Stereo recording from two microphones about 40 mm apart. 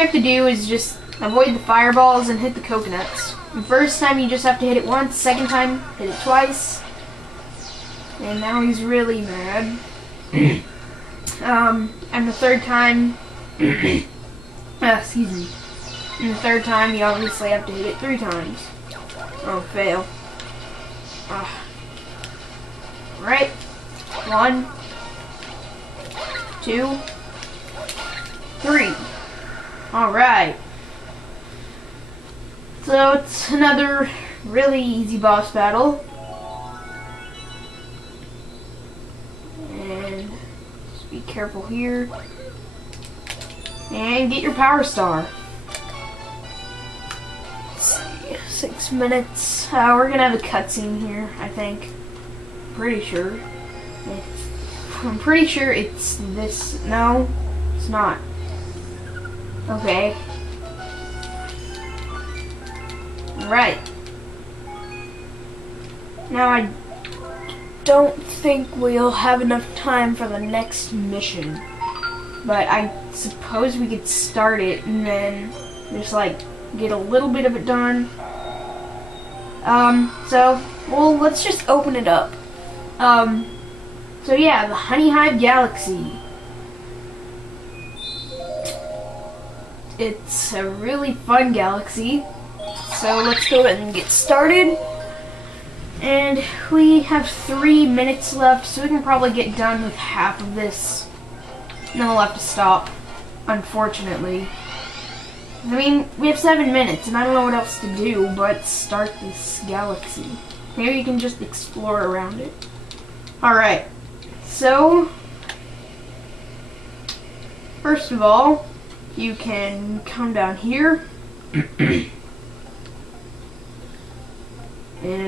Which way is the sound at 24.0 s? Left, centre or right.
Centre.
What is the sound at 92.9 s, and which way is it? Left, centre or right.
Speech, centre.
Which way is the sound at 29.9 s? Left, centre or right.
Centre.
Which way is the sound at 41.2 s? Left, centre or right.
Centre.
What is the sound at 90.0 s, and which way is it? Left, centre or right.
Speech, centre.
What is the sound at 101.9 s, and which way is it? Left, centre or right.
Speech, centre.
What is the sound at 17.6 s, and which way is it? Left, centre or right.
Speech, centre.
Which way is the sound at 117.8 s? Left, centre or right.
Centre.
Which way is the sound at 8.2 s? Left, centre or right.
Centre.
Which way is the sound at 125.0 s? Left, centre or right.
Centre.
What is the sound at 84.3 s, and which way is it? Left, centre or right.
Speech, centre.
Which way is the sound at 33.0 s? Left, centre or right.
Centre.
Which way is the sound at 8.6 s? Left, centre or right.
Right.